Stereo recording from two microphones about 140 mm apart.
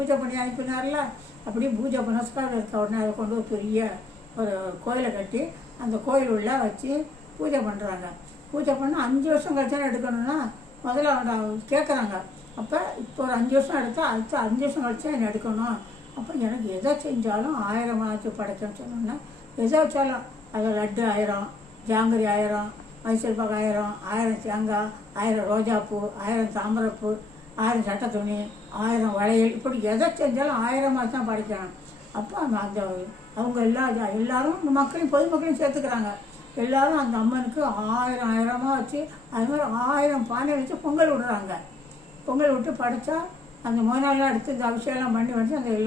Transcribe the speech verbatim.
பூஜை பண்ணி அனுப்பினார்ல, அப்படி பூஜை புனஸ்காரம் எடுத்த உடனே அதை கொண்டு ஒரு பெரிய ஒரு கோயிலை கட்டி அந்த கோயில் உள்ள வச்சு பூஜை பண்ணுறாங்க. பூஜை பண்ணால் அஞ்சு வருஷம் கழிச்சு எடுக்கணும்னா முதல்ல அவங்க கேட்குறாங்க. அப்போ இப்போ ஒரு அஞ்சு வருஷம் எடுத்தால் அடுத்த அஞ்சு வருஷம் கழிச்சா என்ன எடுக்கணும். அப்போ எனக்கு எதை செஞ்சாலும் ஆயிரம் ஆச்சு படைக்கணும்னு சொன்னோன்னா எதை வச்சாலும் அதை லட்டு ஆயிரம், ஜாங்கிரி ஆயிரம், மைசூர் பாக்கு ஆயிரம், ஆயிரம் தேங்காய், ஆயிரம் ரோஜாப்பூ, ஆயிரம் தாமரைப்பூ, ஆயிரம் சட்டை துணி, ஆயிரம் வளையல், இப்படி எதை செஞ்சாலும் ஆயிரமாக தான் படைக்கணும். அப்போ அந்த அந்த அவங்க எல்லா எல்லோரும் மக்களையும் பொதுமக்களையும் சேர்த்துக்கிறாங்க. எல்லோரும் அந்த அம்மனுக்கு ஆயிரம் ஆயிரமாக வச்சு அது மாதிரி ஆயிரம் பானை வச்சு பொங்கல் விடுறாங்க. பொங்கல் விட்டு படைத்தா அந்த மொதல் நாள்லாம் எடுத்து இந்த அபிஷேகம்லாம் பண்ணி வந்து அந்த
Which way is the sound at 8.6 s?
20° right (ahead or behind).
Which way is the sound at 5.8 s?
20° right (ahead or behind).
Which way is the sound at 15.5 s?
25° right (ahead or behind).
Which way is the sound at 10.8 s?
20° right (ahead or behind).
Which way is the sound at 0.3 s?
20° right (ahead or behind).